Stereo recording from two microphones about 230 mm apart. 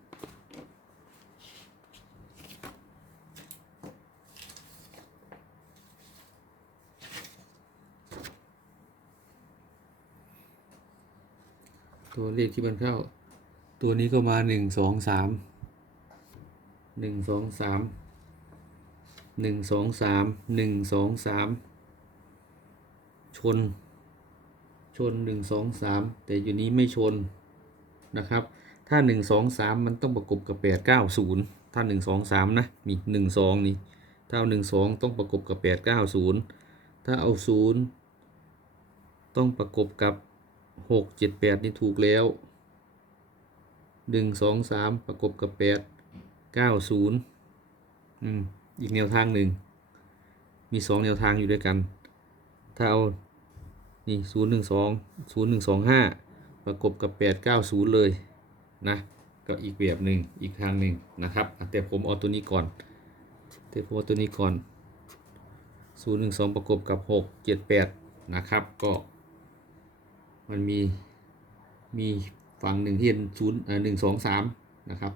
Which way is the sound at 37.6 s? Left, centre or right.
Right.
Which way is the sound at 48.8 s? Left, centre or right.
Right.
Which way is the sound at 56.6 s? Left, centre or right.
Right.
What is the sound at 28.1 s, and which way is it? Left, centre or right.
Speech, right.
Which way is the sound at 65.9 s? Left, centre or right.
Right.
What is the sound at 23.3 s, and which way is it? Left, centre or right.
Speech, right.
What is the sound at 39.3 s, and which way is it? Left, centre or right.
Speech, right.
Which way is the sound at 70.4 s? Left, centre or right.
Right.